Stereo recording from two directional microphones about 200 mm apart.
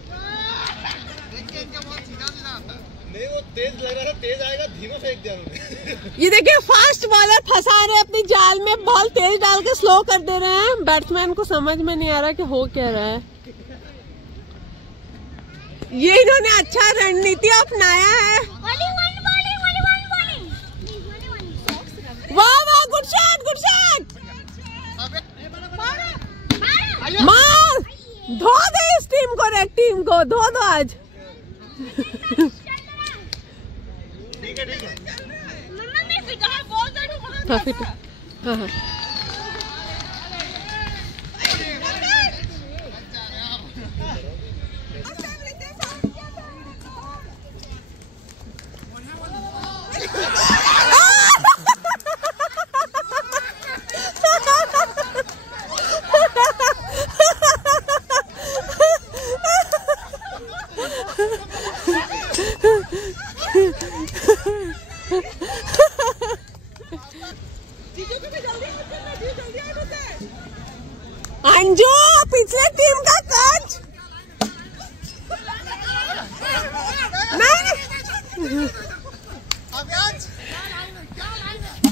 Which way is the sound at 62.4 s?
5° right (ahead or behind).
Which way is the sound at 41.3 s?
40° left (ahead or behind).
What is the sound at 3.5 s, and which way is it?
Speech, 50° right (ahead or behind).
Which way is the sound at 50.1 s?
40° left (ahead or behind).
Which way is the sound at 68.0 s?
50° right (ahead or behind).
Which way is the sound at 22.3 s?
25° right (ahead or behind).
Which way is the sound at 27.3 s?
25° right (ahead or behind).